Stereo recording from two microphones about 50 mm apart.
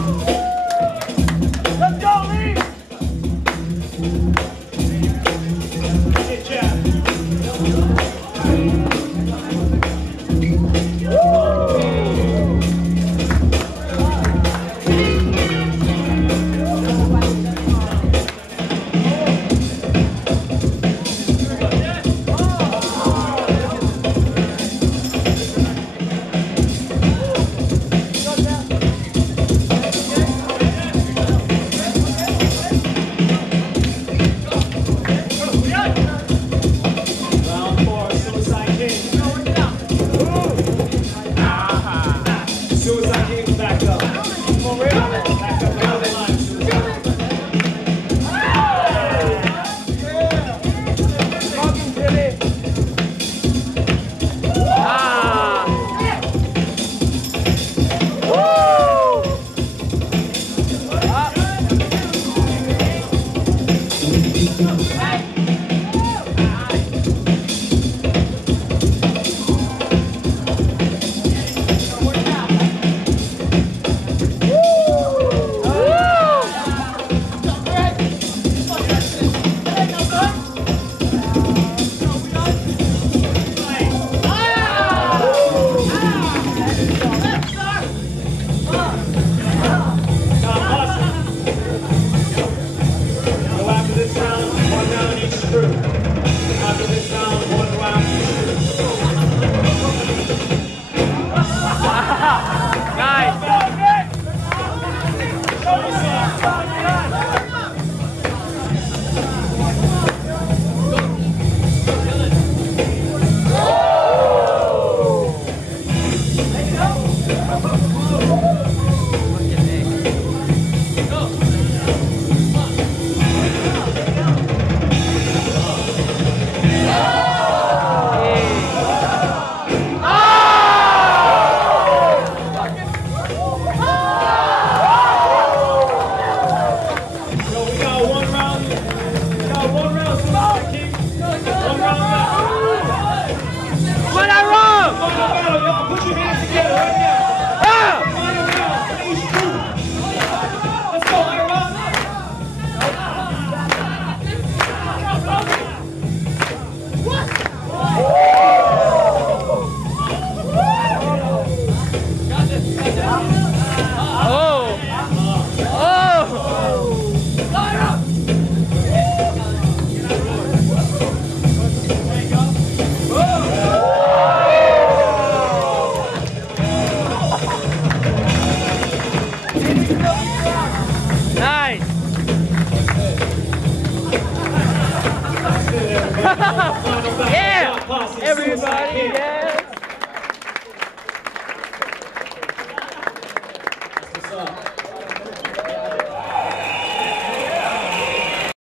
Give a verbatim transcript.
Yeah! Everybody, yes! What's up?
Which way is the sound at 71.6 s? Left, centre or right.
Right.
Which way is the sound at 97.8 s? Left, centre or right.
Right.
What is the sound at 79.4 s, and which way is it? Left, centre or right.
Music, right.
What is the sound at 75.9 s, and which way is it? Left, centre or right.
Music, centre.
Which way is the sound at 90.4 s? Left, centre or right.
Right.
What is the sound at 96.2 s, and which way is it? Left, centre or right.
Music, right.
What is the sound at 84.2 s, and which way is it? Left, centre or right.
Music, left.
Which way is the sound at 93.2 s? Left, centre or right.
Right.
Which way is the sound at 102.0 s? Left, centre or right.
Centre.